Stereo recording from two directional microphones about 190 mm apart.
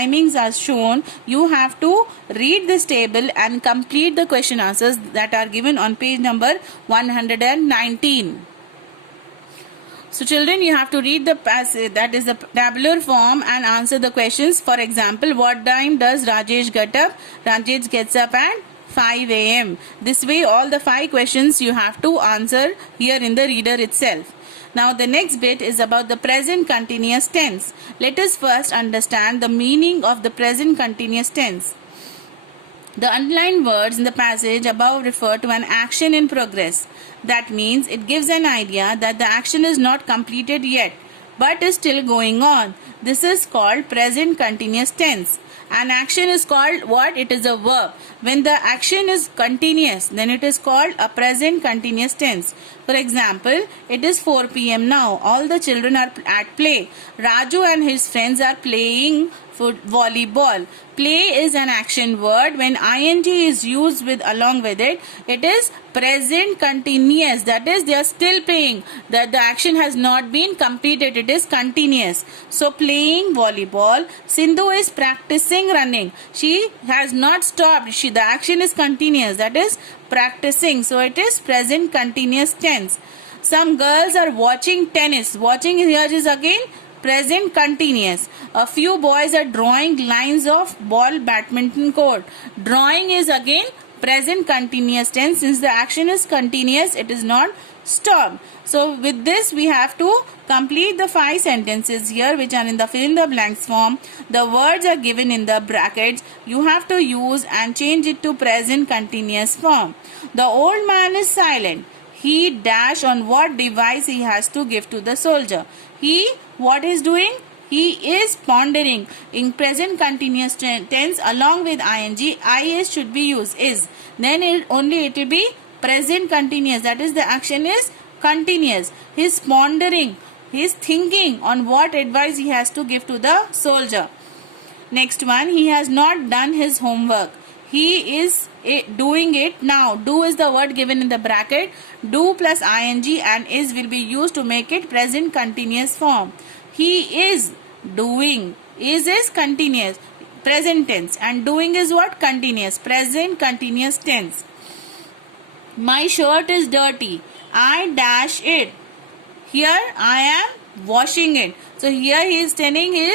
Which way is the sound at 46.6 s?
55° right (ahead or behind).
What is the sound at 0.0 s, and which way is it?
A woman's voice, 45° right (ahead or behind).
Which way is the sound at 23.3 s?
55° right (ahead or behind).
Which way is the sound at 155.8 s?
40° right (ahead or behind).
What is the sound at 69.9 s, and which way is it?
A woman's voice, 55° right (ahead or behind).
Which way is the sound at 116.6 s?
45° right (ahead or behind).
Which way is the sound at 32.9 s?
50° right (ahead or behind).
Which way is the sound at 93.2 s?
60° right (ahead or behind).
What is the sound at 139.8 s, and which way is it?
A woman's voice, 45° right (ahead or behind).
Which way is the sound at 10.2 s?
55° right (ahead or behind).